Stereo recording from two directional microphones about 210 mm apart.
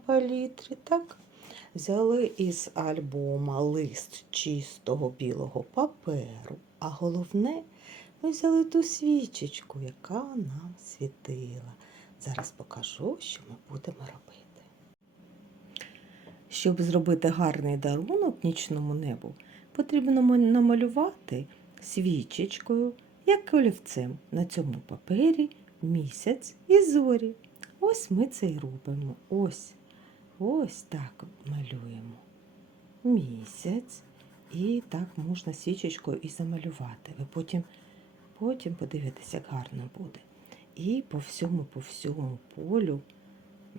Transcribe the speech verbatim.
палітрі, так? Взяли із альбома лист чистого білого паперу, а головне, ми взяли ту свічечку, яка нам світила. Зараз покажу, що ми будемо робити. Щоб зробити гарний дарунок нічному небу, потрібно намалювати свічечкою, як олівцем, на цьому папері місяць і зорі. Ось ми це й робимо. Ось, ось так малюємо місяць. І так можна свічечкою і замалювати. Ви потім, потім подивитесь, як гарно буде. І по всьому, по всьому полю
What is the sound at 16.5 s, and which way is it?
A woman's voice, 30° right (ahead or behind).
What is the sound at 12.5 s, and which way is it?
Speech, 20° right (ahead or behind).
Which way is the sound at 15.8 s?
35° right (ahead or behind).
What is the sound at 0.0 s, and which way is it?
Speech, 20° right (ahead or behind).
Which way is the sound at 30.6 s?
30° right (ahead or behind).